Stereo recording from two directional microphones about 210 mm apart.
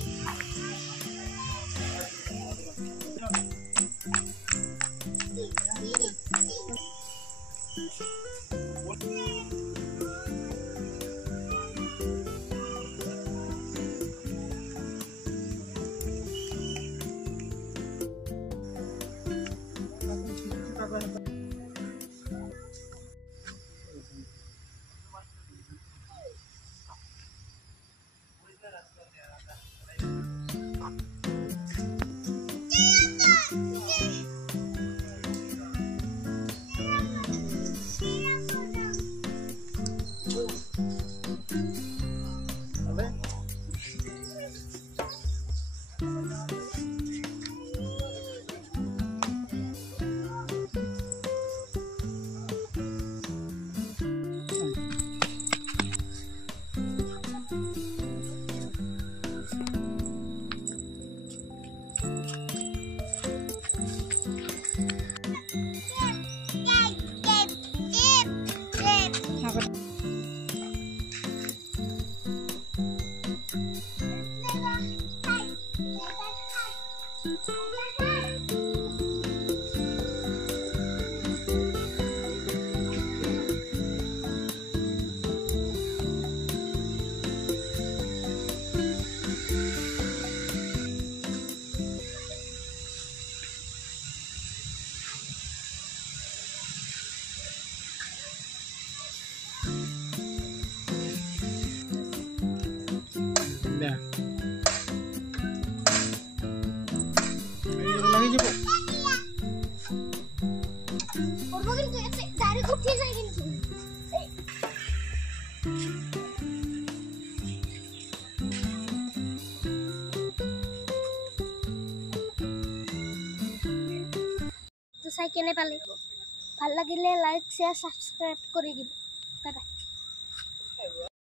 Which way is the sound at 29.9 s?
Centre (ahead or behind).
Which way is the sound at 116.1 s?
Centre (ahead or behind).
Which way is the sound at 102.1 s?
Centre (ahead or behind).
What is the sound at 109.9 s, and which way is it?
Music, centre (ahead or behind).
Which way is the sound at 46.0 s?
Centre (ahead or behind).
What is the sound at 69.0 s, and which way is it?
Music, 5° left (ahead or behind).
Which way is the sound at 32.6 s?
50° left (ahead or behind).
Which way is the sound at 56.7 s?
Centre (ahead or behind).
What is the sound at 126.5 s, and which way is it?
A child's voice, 10° left (ahead or behind).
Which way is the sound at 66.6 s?
55° left (ahead or behind).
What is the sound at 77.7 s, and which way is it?
Music, centre (ahead or behind).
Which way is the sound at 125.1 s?
5° left (ahead or behind).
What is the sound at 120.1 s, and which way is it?
Music, centre (ahead or behind).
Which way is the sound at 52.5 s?
Centre (ahead or behind).